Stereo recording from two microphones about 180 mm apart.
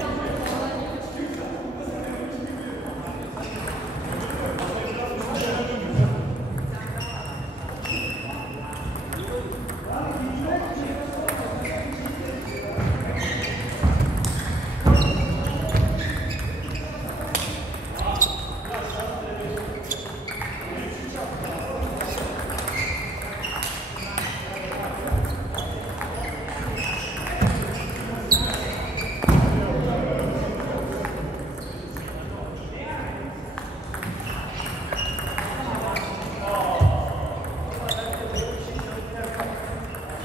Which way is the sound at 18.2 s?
45° right (ahead or behind).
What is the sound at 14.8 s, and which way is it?
Basketball bounce, 20° right (ahead or behind).